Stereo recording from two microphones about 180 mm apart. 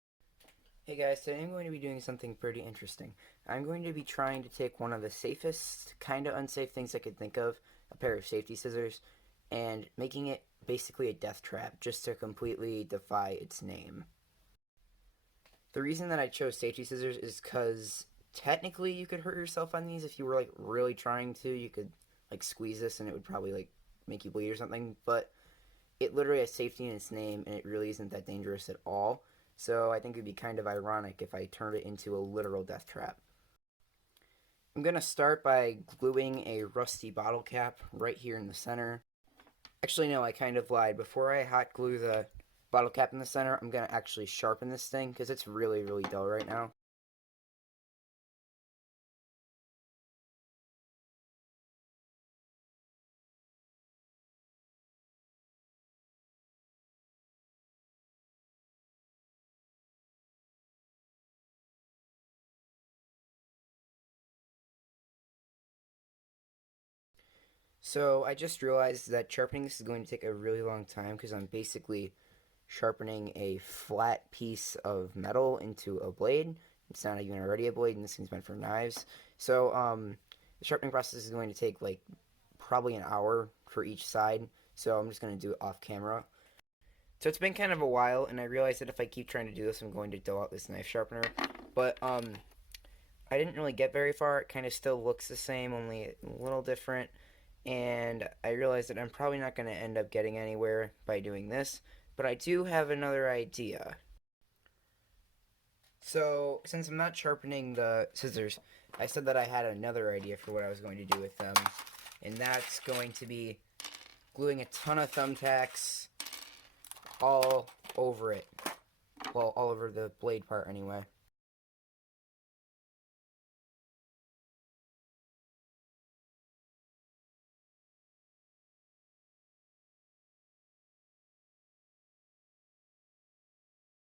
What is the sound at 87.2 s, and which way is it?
Speech, centre (ahead or behind).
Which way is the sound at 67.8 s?
30° right (ahead or behind).